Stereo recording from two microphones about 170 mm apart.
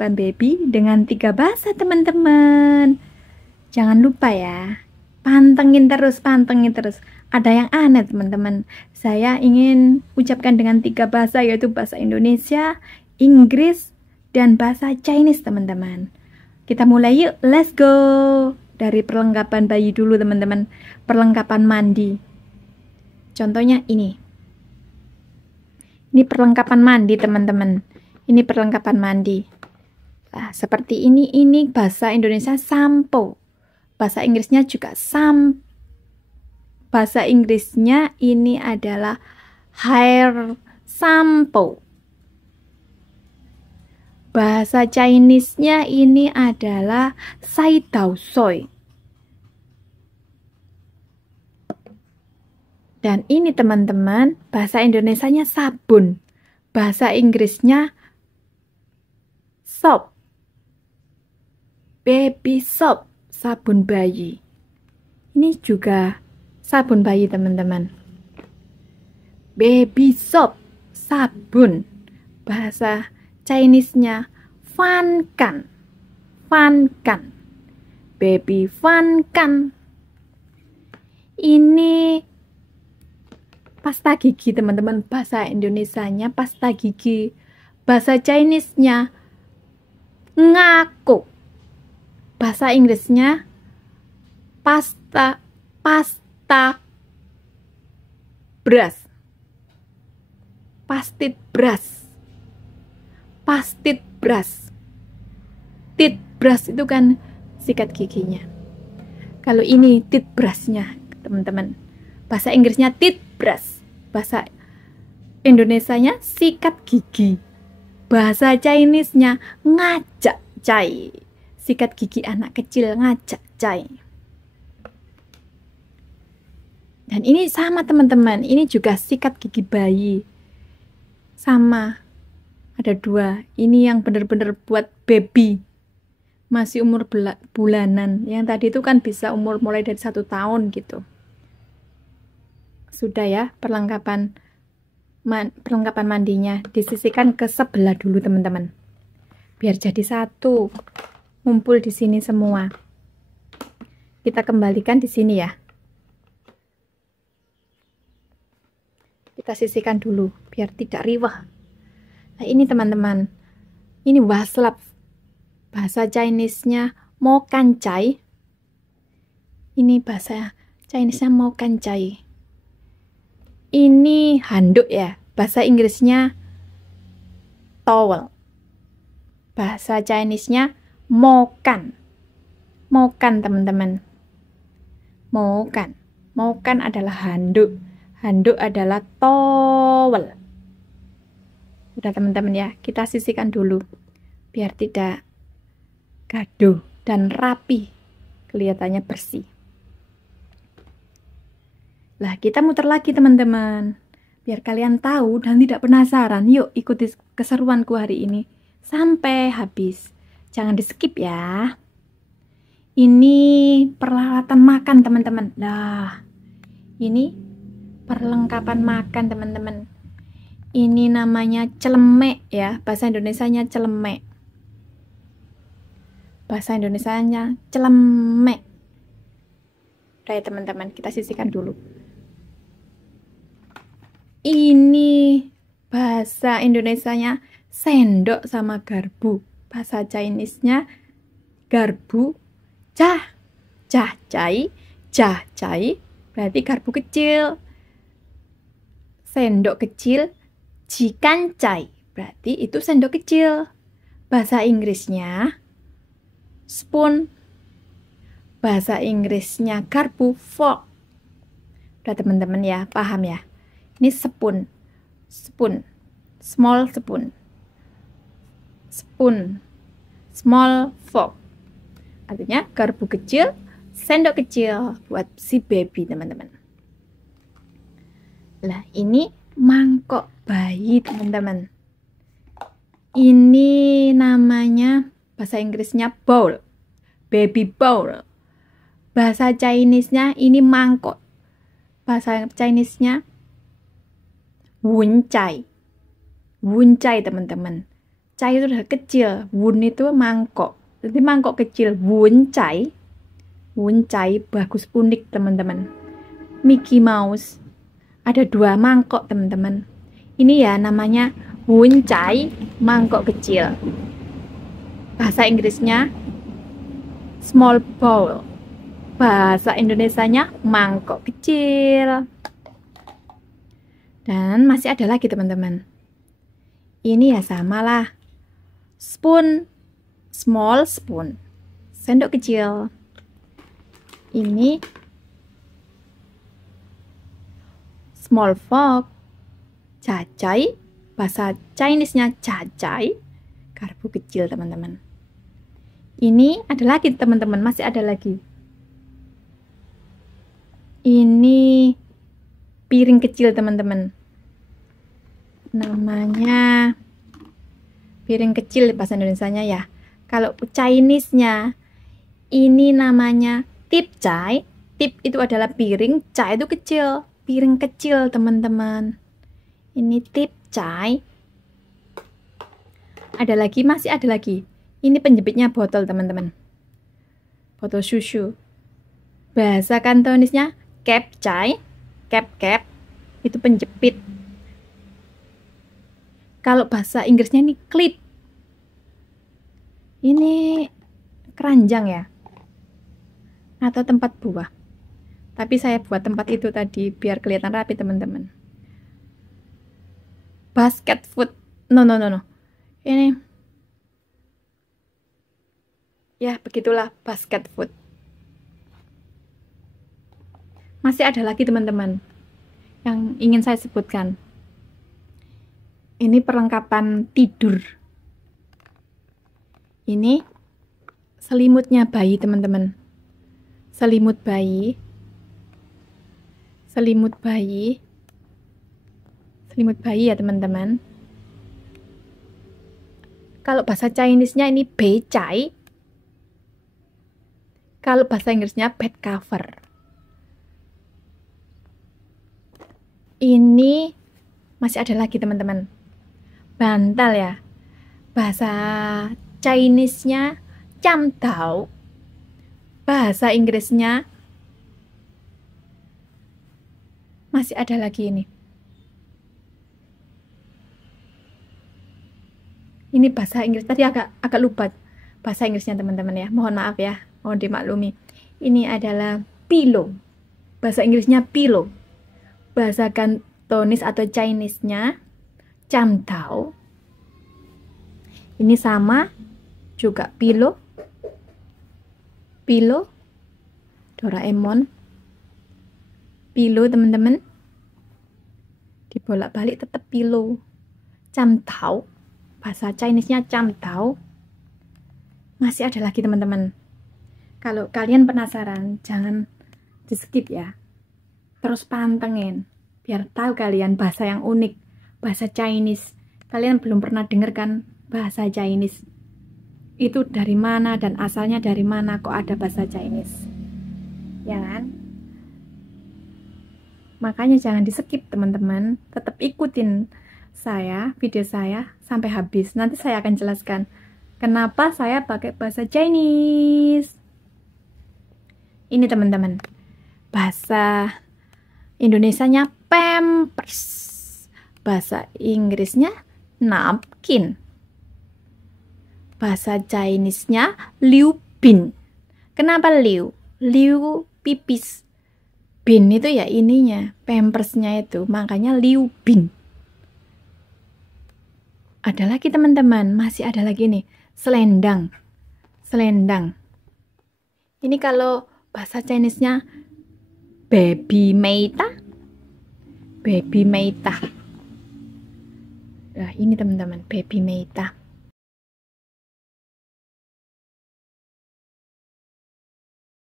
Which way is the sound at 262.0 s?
Centre (ahead or behind).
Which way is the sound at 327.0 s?
5° left (ahead or behind).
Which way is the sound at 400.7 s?
Centre (ahead or behind).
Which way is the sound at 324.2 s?
Centre (ahead or behind).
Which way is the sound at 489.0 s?
15° left (ahead or behind).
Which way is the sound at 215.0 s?
10° left (ahead or behind).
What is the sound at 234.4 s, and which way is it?
Speech, centre (ahead or behind).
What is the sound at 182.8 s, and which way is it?
A woman's voice, centre (ahead or behind).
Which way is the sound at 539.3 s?
Centre (ahead or behind).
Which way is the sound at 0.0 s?
5° left (ahead or behind).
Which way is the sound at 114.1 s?
Centre (ahead or behind).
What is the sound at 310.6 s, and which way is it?
A woman's voice, 5° left (ahead or behind).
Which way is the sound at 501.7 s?
10° right (ahead or behind).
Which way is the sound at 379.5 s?
5° left (ahead or behind).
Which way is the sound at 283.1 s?
Centre (ahead or behind).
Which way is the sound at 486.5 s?
15° left (ahead or behind).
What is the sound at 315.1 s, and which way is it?
A woman's voice, 5° left (ahead or behind).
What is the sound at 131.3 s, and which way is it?
Speech, centre (ahead or behind).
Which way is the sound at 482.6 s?
15° left (ahead or behind).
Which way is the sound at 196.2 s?
Centre (ahead or behind).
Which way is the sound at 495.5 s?
15° left (ahead or behind).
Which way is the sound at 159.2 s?
5° right (ahead or behind).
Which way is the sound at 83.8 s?
10° right (ahead or behind).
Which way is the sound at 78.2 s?
5° right (ahead or behind).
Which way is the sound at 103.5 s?
Centre (ahead or behind).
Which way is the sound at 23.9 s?
Centre (ahead or behind).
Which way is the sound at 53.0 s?
5° right (ahead or behind).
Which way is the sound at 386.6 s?
Centre (ahead or behind).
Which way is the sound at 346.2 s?
Centre (ahead or behind).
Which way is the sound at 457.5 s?
Centre (ahead or behind).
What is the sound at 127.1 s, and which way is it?
Speech, centre (ahead or behind).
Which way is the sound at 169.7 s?
Centre (ahead or behind).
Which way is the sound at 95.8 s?
Centre (ahead or behind).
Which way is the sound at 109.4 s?
25° left (ahead or behind).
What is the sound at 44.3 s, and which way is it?
A woman's voice, centre (ahead or behind).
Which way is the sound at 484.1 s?
15° left (ahead or behind).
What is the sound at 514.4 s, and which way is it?
A woman's voice, 15° right (ahead or behind).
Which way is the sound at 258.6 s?
Centre (ahead or behind).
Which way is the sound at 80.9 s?
10° right (ahead or behind).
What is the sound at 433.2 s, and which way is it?
Speech, centre (ahead or behind).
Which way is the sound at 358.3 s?
5° left (ahead or behind).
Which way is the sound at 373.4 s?
Centre (ahead or behind).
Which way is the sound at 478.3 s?
15° left (ahead or behind).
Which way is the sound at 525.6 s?
10° right (ahead or behind).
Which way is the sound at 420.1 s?
5° left (ahead or behind).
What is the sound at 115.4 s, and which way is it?
A woman's voice, centre (ahead or behind).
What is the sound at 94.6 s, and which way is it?
A woman's voice, centre (ahead or behind).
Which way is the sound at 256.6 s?
Centre (ahead or behind).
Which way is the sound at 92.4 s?
Centre (ahead or behind).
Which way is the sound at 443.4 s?
10° right (ahead or behind).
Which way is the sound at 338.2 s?
Centre (ahead or behind).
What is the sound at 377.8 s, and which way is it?
A woman's voice, centre (ahead or behind).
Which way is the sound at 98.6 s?
Centre (ahead or behind).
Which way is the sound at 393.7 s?
5° left (ahead or behind).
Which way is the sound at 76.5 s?
5° right (ahead or behind).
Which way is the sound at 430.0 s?
Centre (ahead or behind).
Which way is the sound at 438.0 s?
5° right (ahead or behind).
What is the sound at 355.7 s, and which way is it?
Speech, 5° left (ahead or behind).